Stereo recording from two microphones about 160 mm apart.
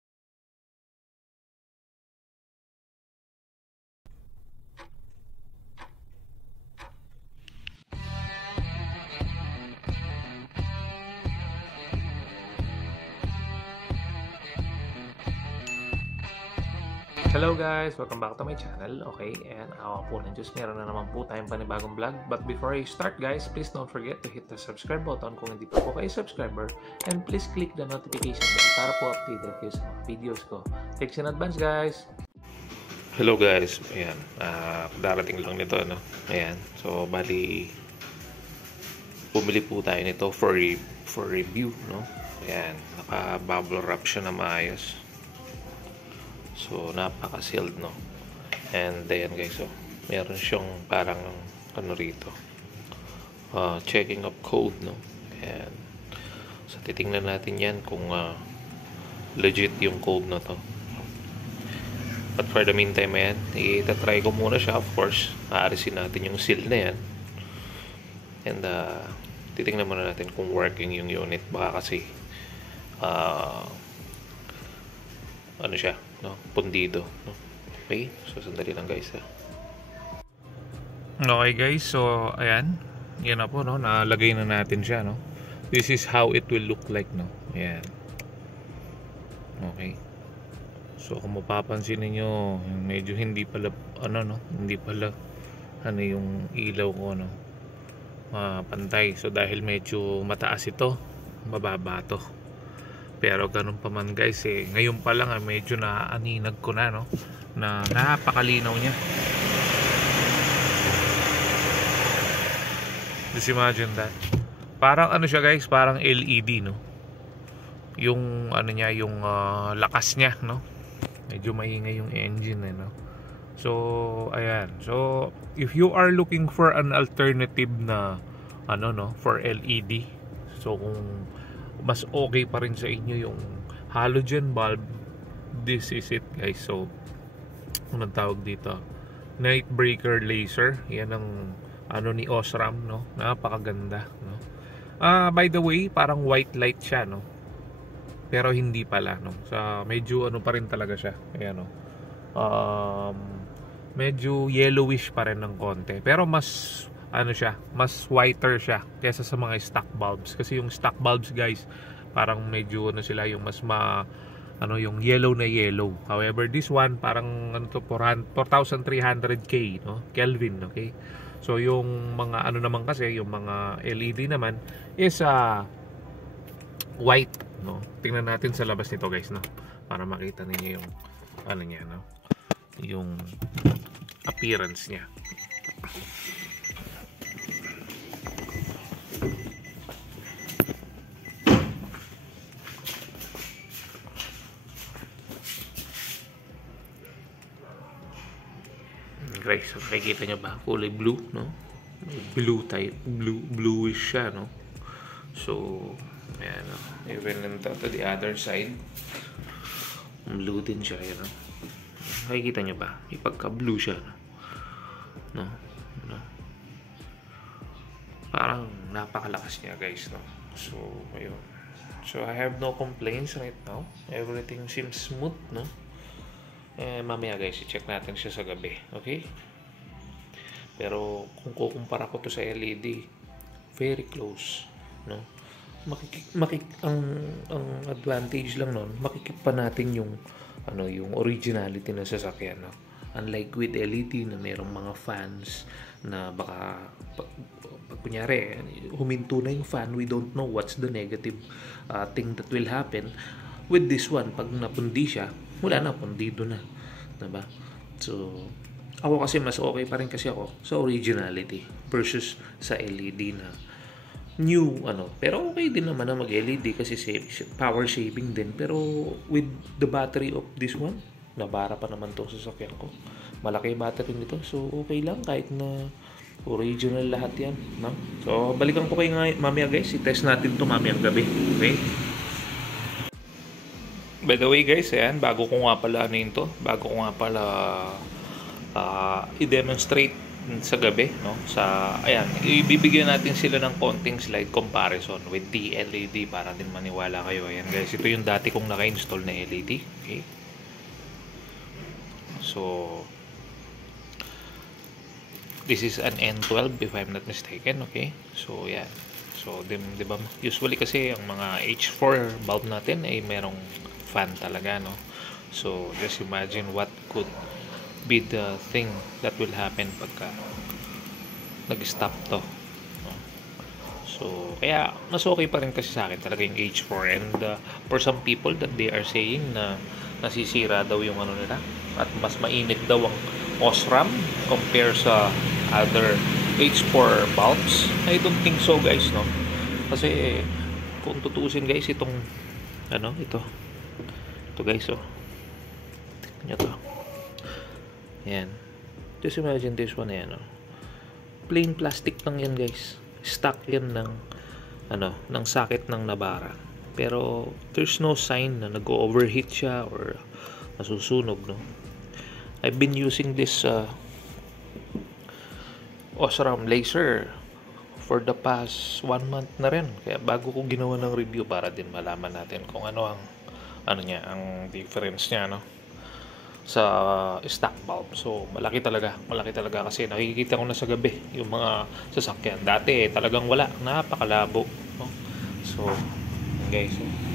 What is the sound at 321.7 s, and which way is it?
Speech, 5° left (ahead or behind).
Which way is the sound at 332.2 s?
5° left (ahead or behind).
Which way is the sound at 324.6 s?
5° left (ahead or behind).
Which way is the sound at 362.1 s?
10° left (ahead or behind).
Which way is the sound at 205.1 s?
10° right (ahead or behind).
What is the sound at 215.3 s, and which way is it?
Speech, centre (ahead or behind).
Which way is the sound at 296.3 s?
Centre (ahead or behind).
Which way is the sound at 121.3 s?
15° left (ahead or behind).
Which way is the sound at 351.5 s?
5° left (ahead or behind).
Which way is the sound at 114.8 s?
5° right (ahead or behind).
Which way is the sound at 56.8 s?
5° right (ahead or behind).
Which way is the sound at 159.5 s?
15° left (ahead or behind).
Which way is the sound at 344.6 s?
5° left (ahead or behind).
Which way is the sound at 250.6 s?
5° left (ahead or behind).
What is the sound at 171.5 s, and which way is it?
Speech, 10° left (ahead or behind).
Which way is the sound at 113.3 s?
5° right (ahead or behind).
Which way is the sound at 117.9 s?
10° right (ahead or behind).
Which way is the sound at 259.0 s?
5° left (ahead or behind).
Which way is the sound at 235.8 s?
Centre (ahead or behind).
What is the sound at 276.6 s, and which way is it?
Speech, centre (ahead or behind).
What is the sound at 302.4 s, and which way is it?
Speech, 5° left (ahead or behind).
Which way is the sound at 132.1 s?
5° left (ahead or behind).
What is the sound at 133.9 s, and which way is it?
Speech, 5° left (ahead or behind).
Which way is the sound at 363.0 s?
5° left (ahead or behind).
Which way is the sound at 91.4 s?
5° right (ahead or behind).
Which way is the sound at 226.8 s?
5° left (ahead or behind).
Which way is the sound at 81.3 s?
Centre (ahead or behind).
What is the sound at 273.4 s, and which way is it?
Speech, 10° left (ahead or behind).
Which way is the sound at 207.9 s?
10° left (ahead or behind).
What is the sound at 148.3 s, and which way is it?
Speech, 10° left (ahead or behind).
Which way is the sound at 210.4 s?
10° left (ahead or behind).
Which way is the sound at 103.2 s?
5° right (ahead or behind).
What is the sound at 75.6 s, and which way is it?
Speech, 5° right (ahead or behind).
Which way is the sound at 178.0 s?
15° left (ahead or behind).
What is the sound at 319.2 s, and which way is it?
Speech, 5° left (ahead or behind).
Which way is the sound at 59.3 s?
5° right (ahead or behind).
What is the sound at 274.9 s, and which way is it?
Speech, 5° left (ahead or behind).